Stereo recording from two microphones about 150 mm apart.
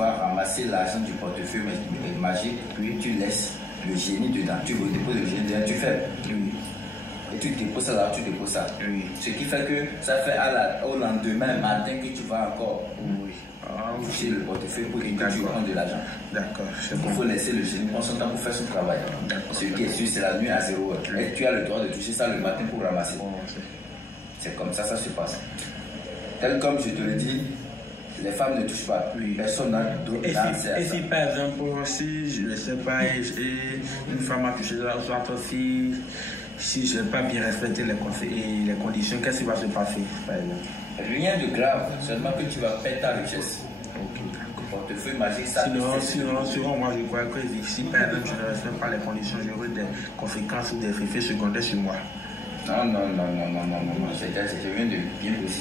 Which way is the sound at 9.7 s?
20° right (ahead or behind).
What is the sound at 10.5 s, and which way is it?
A man's voice, 15° left (ahead or behind).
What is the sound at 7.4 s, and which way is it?
A man's voice, 15° left (ahead or behind).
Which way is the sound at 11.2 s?
20° right (ahead or behind).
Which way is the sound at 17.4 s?
15° left (ahead or behind).